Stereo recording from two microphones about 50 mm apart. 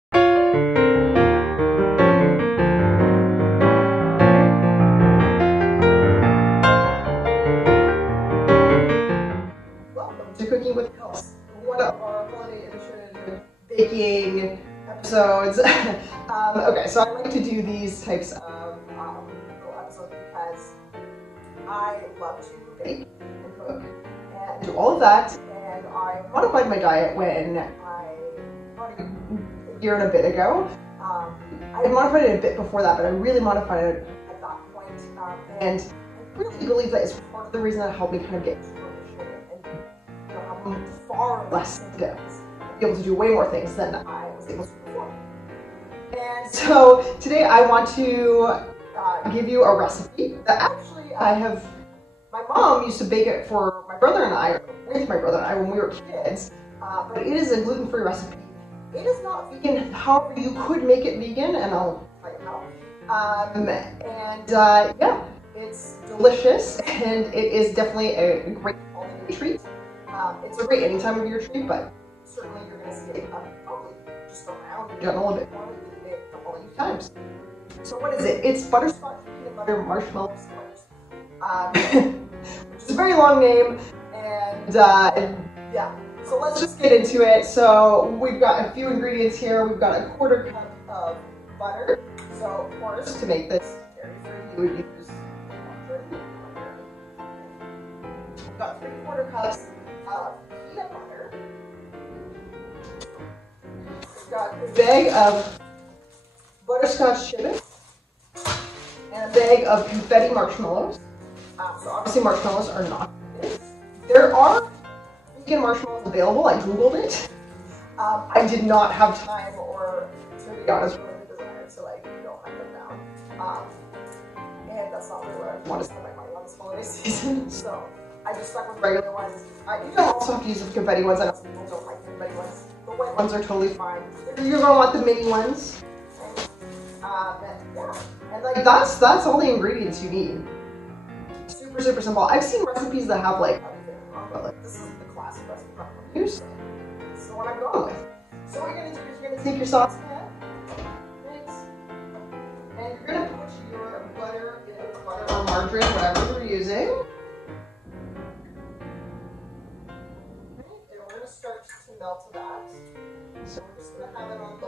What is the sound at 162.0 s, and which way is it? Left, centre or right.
Speech, centre.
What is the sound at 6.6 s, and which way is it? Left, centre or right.
Music, centre.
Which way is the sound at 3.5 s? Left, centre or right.
Centre.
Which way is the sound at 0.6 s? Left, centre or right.
Centre.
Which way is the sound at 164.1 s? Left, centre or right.
Centre.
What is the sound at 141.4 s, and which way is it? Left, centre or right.
Music, right.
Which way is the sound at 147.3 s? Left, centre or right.
Centre.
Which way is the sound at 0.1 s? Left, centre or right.
Centre.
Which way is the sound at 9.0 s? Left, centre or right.
Centre.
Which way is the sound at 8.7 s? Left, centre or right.
Centre.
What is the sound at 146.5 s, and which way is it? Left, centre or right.
Music, centre.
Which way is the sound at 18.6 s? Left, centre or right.
Centre.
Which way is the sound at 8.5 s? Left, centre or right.
Centre.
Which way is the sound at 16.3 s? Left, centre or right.
Right.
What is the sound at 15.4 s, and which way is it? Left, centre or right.
Speech, centre.